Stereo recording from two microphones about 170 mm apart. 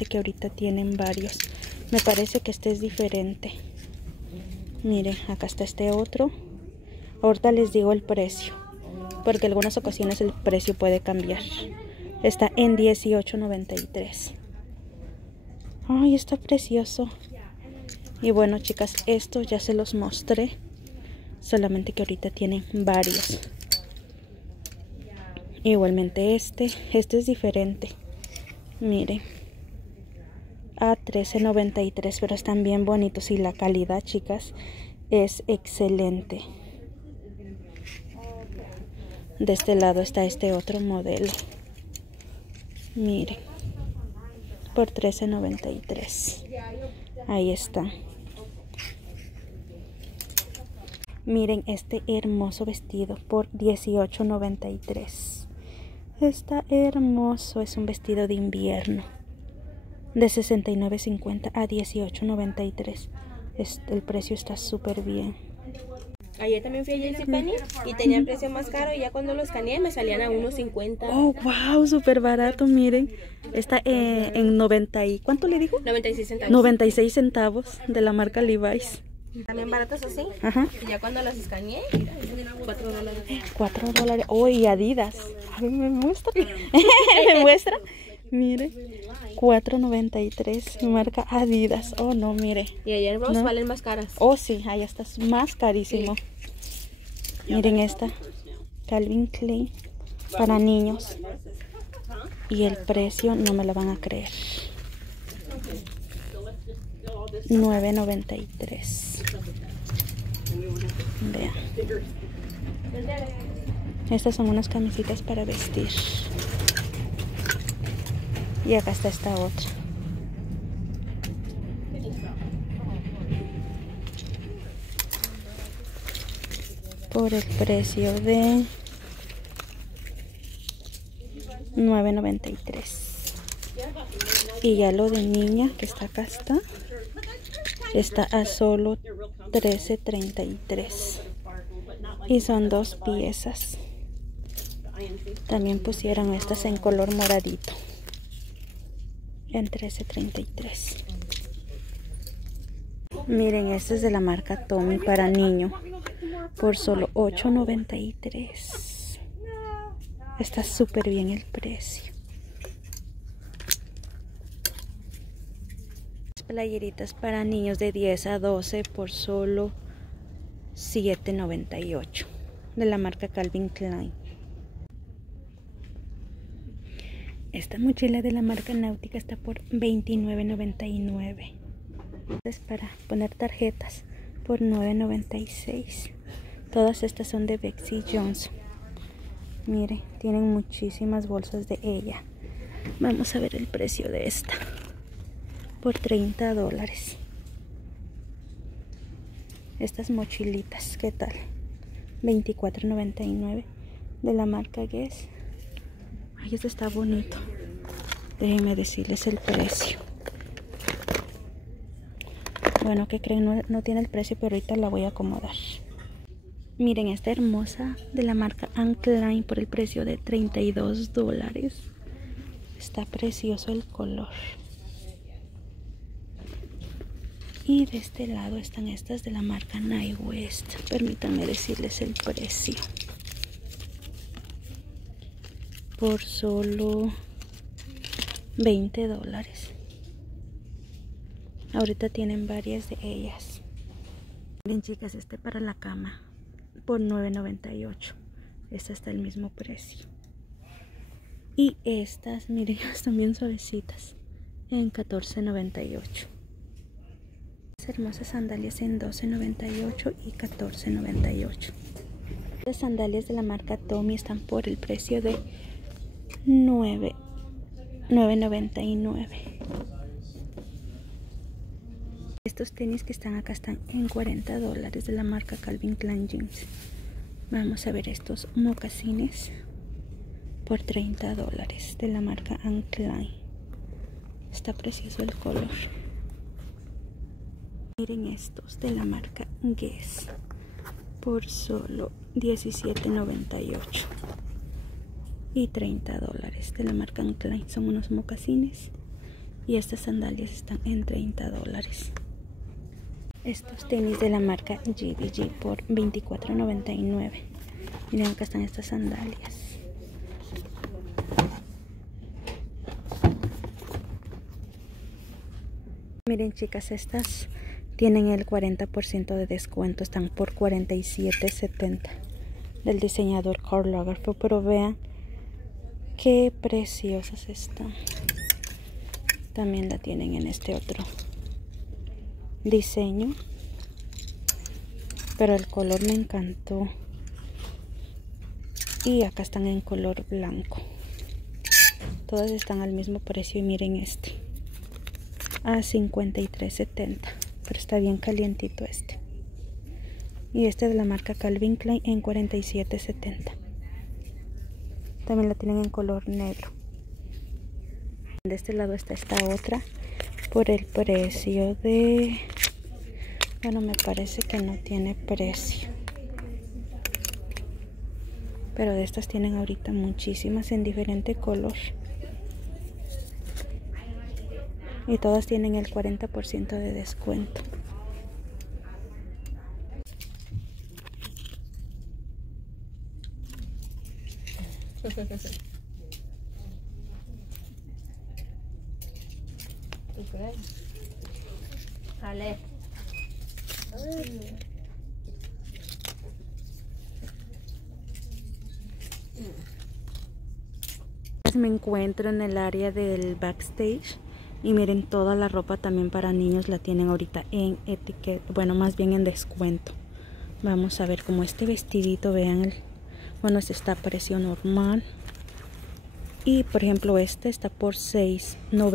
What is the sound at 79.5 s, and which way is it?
Speech, 55° right (ahead or behind).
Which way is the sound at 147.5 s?
20° left (ahead or behind).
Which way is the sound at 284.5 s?
35° left (ahead or behind).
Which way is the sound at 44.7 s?
35° left (ahead or behind).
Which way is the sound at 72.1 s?
30° left (ahead or behind).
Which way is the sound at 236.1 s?
5° right (ahead or behind).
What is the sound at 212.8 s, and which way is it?
A woman's voice, 35° left (ahead or behind).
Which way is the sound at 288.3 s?
40° left (ahead or behind).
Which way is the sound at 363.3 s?
Centre (ahead or behind).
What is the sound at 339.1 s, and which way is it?
Speech, 25° left (ahead or behind).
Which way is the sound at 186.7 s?
25° left (ahead or behind).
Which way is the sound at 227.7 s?
10° right (ahead or behind).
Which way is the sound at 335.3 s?
25° left (ahead or behind).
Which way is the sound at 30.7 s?
30° left (ahead or behind).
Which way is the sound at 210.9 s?
20° right (ahead or behind).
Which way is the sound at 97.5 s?
25° left (ahead or behind).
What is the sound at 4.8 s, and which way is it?
Speech, 25° left (ahead or behind).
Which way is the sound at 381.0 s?
10° left (ahead or behind).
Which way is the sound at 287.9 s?
25° left (ahead or behind).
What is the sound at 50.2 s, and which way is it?
Typing, 20° left (ahead or behind).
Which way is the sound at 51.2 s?
20° left (ahead or behind).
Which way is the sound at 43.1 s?
35° left (ahead or behind).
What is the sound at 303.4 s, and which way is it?
A woman's voice, 20° left (ahead or behind).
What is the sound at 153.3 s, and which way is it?
A woman's voice, 15° left (ahead or behind).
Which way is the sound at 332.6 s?
25° left (ahead or behind).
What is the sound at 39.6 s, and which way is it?
A woman's voice, 30° left (ahead or behind).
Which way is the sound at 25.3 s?
30° left (ahead or behind).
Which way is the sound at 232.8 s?
10° right (ahead or behind).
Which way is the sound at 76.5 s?
30° left (ahead or behind).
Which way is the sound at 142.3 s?
30° left (ahead or behind).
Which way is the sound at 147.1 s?
30° left (ahead or behind).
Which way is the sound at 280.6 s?
30° left (ahead or behind).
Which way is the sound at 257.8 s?
20° left (ahead or behind).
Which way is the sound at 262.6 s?
20° left (ahead or behind).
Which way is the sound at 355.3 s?
15° left (ahead or behind).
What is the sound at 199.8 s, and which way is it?
A woman's voice, 15° left (ahead or behind).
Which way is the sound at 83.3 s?
5° left (ahead or behind).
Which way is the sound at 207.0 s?
40° left (ahead or behind).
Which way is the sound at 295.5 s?
30° left (ahead or behind).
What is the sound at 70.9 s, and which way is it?
Speech, 45° left (ahead or behind).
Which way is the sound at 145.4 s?
25° left (ahead or behind).